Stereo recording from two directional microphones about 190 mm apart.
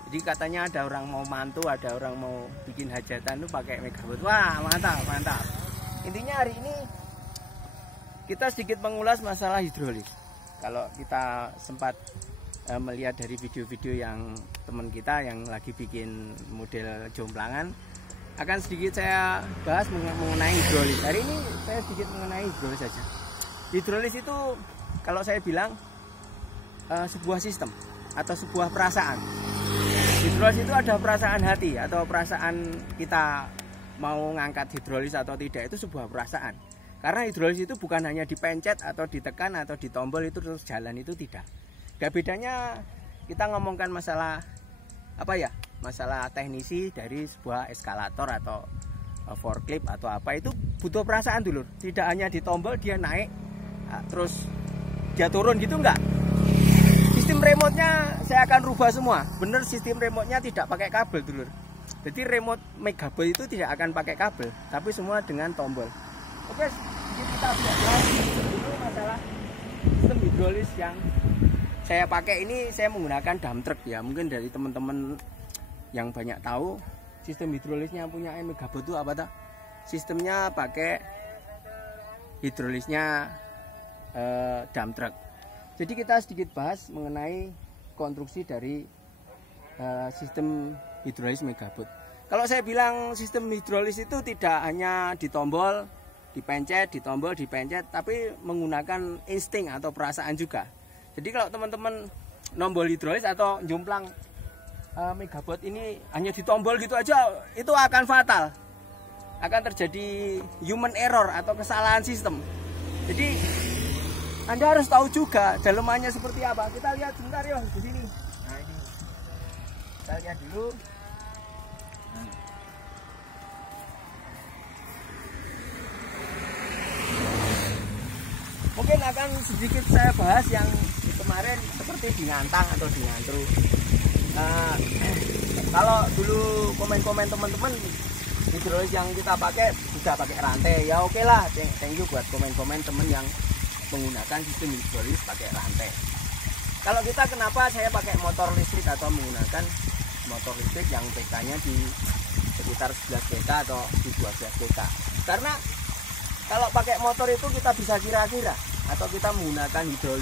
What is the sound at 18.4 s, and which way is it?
Speech, centre (ahead or behind).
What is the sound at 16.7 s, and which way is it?
Speech, 10° left (ahead or behind).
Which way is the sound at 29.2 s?
20° right (ahead or behind).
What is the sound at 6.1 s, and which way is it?
Speech, centre (ahead or behind).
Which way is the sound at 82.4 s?
Centre (ahead or behind).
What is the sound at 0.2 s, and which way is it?
Speech, centre (ahead or behind).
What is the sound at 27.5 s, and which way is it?
Speech, 15° left (ahead or behind).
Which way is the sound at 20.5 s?
40° right (ahead or behind).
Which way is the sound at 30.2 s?
5° left (ahead or behind).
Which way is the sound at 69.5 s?
Centre (ahead or behind).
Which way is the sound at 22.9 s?
20° right (ahead or behind).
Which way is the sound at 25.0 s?
10° left (ahead or behind).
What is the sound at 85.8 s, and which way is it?
Speech, 20° left (ahead or behind).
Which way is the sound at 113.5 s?
45° right (ahead or behind).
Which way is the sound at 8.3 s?
10° left (ahead or behind).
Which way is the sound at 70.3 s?
Centre (ahead or behind).